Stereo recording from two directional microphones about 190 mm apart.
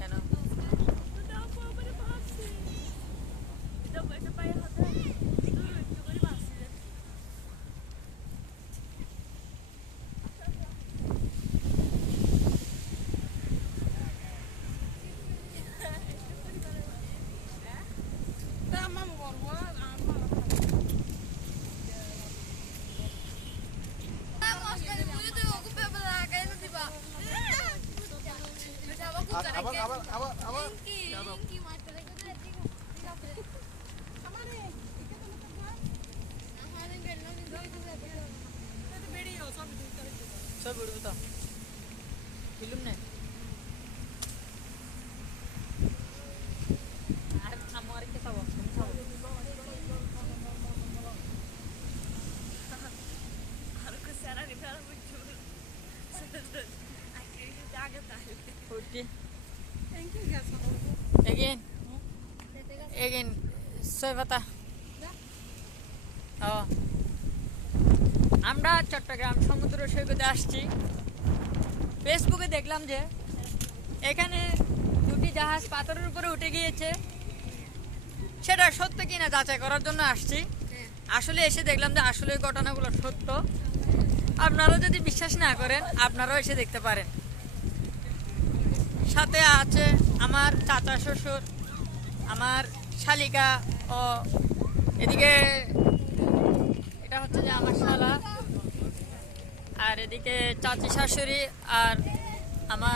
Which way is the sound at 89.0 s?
Centre (ahead or behind).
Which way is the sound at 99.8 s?
10° left (ahead or behind).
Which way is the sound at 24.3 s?
20° left (ahead or behind).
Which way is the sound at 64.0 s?
10° left (ahead or behind).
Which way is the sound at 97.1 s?
15° left (ahead or behind).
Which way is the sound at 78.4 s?
Centre (ahead or behind).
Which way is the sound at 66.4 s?
10° left (ahead or behind).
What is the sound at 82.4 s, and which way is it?
Speech, centre (ahead or behind).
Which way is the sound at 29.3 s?
10° left (ahead or behind).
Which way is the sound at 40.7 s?
10° right (ahead or behind).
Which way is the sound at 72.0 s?
Centre (ahead or behind).